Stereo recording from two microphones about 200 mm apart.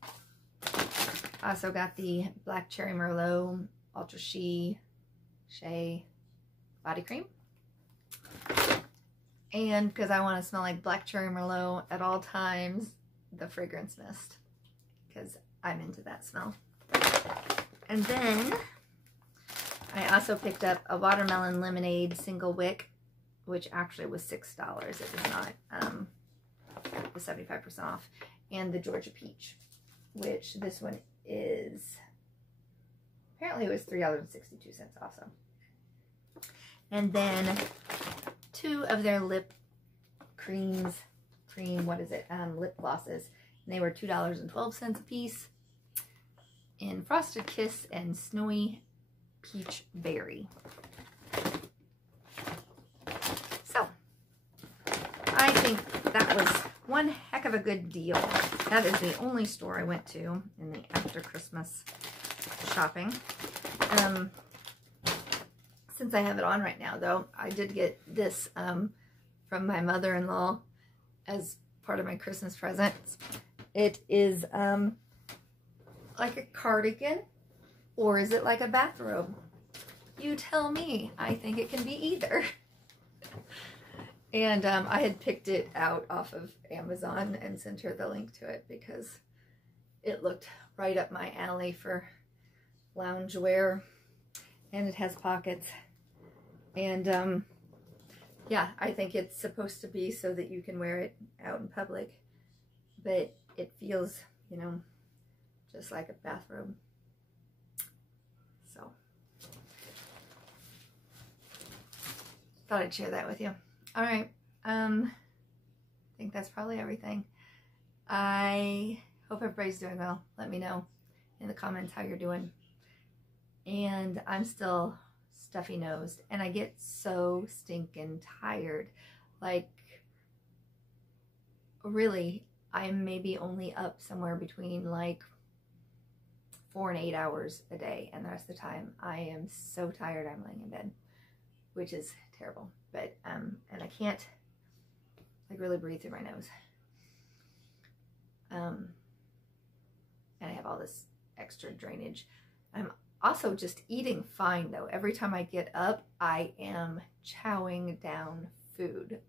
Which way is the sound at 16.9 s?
5° right (ahead or behind).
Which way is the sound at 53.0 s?
Centre (ahead or behind).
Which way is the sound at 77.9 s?
15° right (ahead or behind).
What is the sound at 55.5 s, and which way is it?
Speech, 5° right (ahead or behind).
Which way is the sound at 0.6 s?
Centre (ahead or behind).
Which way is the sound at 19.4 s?
Centre (ahead or behind).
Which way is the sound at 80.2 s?
5° left (ahead or behind).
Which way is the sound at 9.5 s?
5° right (ahead or behind).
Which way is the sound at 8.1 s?
Centre (ahead or behind).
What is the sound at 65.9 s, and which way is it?
Speech, 5° right (ahead or behind).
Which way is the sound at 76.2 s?
5° right (ahead or behind).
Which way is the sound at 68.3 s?
Centre (ahead or behind).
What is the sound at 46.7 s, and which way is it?
Speech, centre (ahead or behind).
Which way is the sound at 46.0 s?
Centre (ahead or behind).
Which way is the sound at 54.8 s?
10° right (ahead or behind).